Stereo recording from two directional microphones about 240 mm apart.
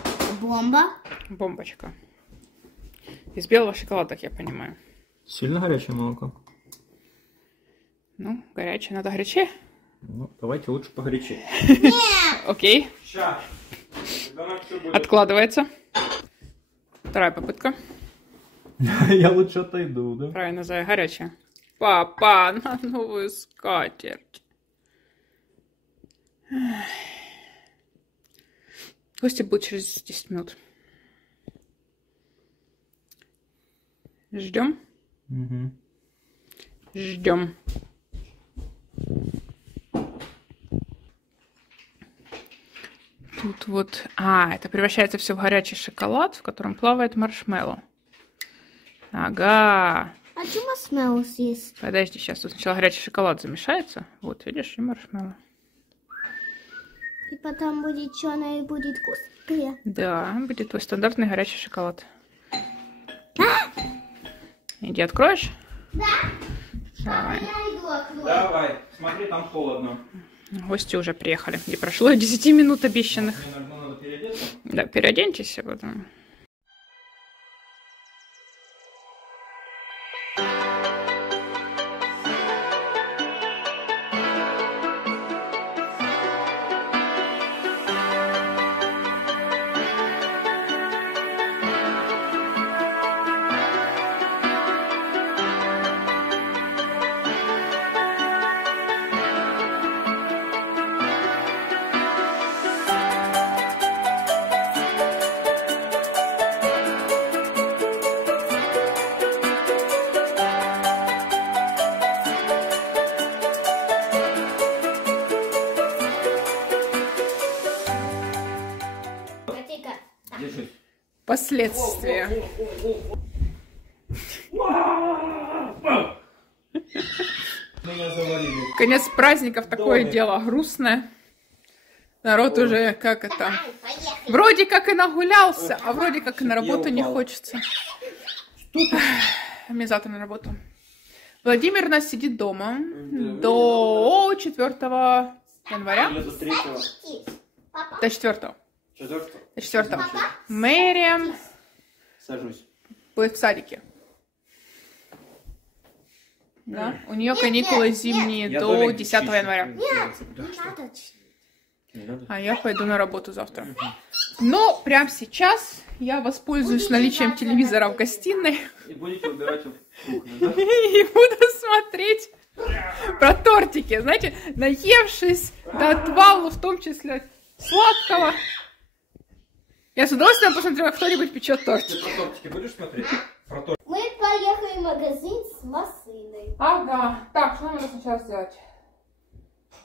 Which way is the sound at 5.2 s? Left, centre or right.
Centre.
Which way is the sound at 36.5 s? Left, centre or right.
Centre.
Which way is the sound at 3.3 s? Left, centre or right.
Centre.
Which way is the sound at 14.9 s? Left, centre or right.
Centre.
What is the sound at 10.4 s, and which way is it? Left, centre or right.
Speech, centre.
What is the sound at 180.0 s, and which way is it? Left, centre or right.
Speech, centre.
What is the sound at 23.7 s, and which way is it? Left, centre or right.
Speech, centre.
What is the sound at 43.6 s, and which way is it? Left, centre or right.
Speech, centre.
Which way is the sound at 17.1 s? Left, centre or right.
Centre.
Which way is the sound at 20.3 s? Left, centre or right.
Centre.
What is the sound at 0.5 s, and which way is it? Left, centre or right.
Speech, right.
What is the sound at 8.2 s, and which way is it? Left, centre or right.
Speech, centre.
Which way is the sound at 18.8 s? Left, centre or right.
Centre.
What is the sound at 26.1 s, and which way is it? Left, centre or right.
Sigh, centre.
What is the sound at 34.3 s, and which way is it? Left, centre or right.
Speech, centre.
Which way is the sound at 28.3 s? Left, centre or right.
Centre.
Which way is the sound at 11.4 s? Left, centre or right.
Centre.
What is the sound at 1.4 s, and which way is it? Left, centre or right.
Speech, centre.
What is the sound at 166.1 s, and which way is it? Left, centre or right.
Speech, centre.